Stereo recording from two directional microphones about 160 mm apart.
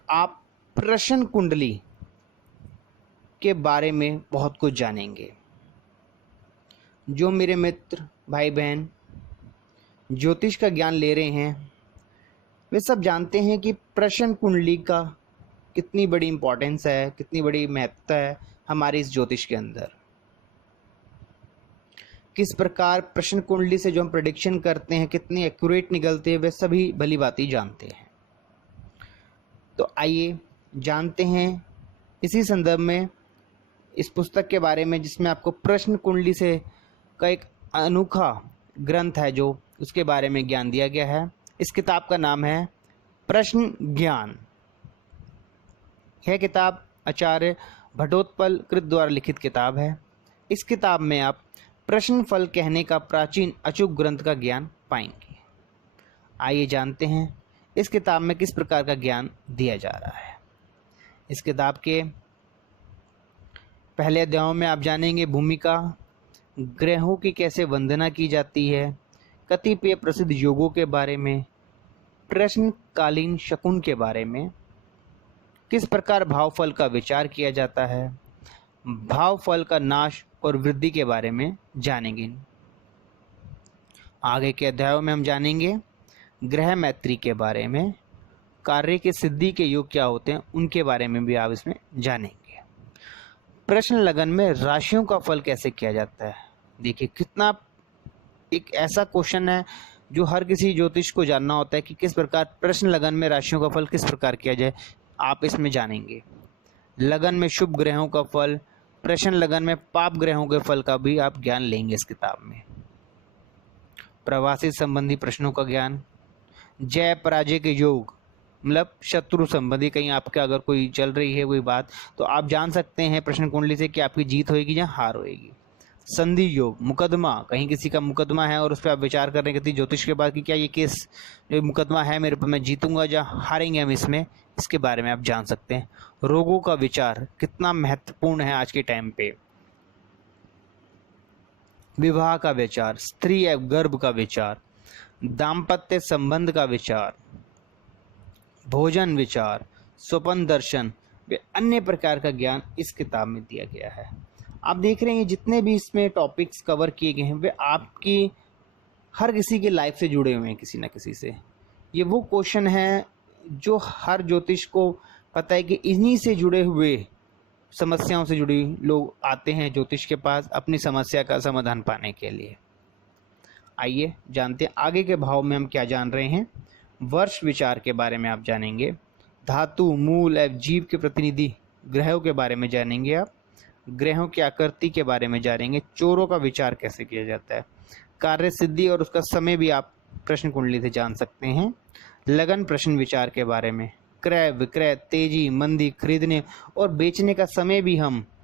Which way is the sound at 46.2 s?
65° right (ahead or behind).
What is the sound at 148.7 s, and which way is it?
Speech, 60° right (ahead or behind).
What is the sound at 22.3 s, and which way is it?
Speech, 60° right (ahead or behind).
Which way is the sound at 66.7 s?
65° right (ahead or behind).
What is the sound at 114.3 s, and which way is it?
A man's voice, 60° right (ahead or behind).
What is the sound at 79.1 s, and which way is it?
A man's voice, 65° right (ahead or behind).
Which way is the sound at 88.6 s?
65° right (ahead or behind).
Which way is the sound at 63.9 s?
65° right (ahead or behind).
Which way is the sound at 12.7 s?
65° right (ahead or behind).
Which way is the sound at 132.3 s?
65° right (ahead or behind).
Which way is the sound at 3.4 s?
65° right (ahead or behind).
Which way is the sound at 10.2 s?
60° right (ahead or behind).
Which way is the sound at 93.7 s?
65° right (ahead or behind).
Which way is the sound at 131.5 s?
60° right (ahead or behind).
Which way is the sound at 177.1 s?
55° right (ahead or behind).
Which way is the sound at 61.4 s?
65° right (ahead or behind).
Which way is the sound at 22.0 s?
65° right (ahead or behind).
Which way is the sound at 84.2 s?
70° right (ahead or behind).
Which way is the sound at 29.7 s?
65° right (ahead or behind).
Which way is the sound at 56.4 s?
70° right (ahead or behind).